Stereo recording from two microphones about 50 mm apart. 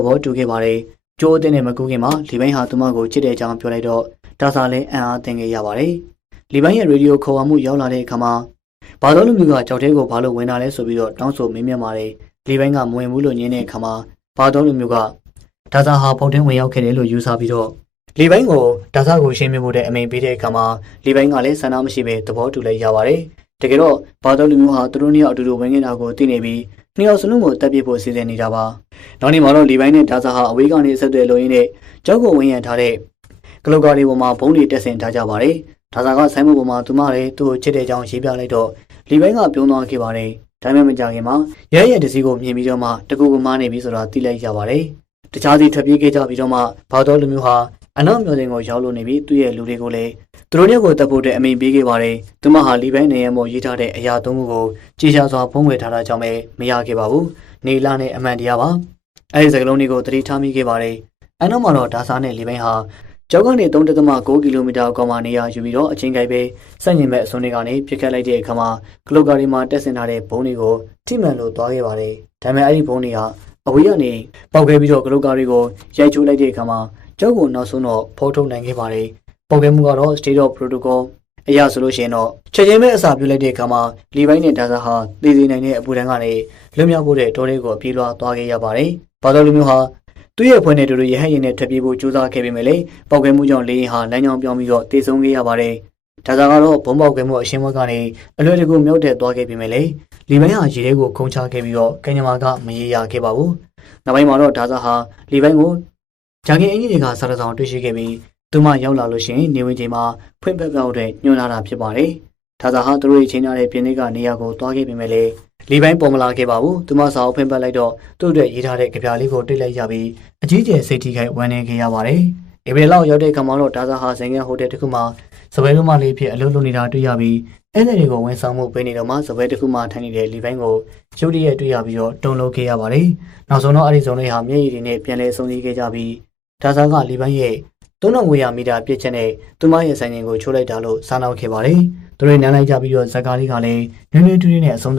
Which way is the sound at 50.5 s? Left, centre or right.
Left.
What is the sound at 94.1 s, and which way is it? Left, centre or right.
Speech, centre.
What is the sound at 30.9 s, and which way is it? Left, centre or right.
Speech, left.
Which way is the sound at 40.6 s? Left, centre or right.
Right.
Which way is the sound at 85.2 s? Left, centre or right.
Centre.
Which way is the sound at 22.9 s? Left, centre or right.
Right.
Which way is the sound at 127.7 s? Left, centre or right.
Right.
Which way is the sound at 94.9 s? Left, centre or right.
Right.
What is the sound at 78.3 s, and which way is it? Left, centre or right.
Speech, centre.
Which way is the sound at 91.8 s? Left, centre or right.
Right.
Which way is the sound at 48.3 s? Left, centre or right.
Right.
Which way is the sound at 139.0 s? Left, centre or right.
Right.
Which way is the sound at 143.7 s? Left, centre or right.
Centre.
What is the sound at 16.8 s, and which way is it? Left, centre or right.
Speech, left.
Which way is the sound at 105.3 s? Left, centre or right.
Right.